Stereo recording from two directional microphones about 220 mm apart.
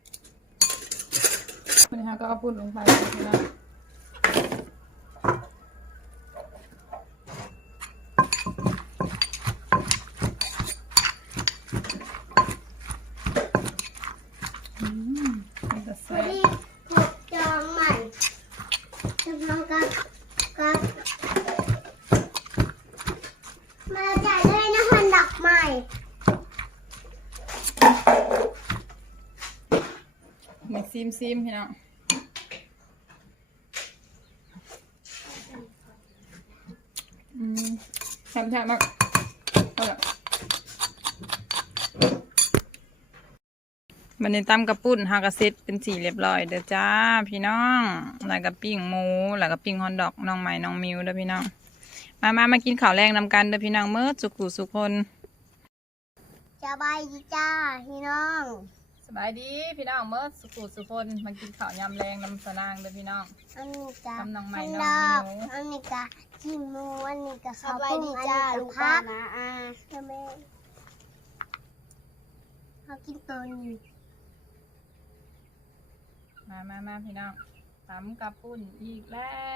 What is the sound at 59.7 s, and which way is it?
Speech, 15° right (ahead or behind).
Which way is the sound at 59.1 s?
15° right (ahead or behind).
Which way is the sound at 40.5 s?
30° right (ahead or behind).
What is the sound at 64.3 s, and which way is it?
Speech, 20° right (ahead or behind).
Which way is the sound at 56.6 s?
Centre (ahead or behind).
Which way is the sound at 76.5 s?
15° right (ahead or behind).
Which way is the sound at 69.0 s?
15° left (ahead or behind).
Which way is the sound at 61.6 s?
20° right (ahead or behind).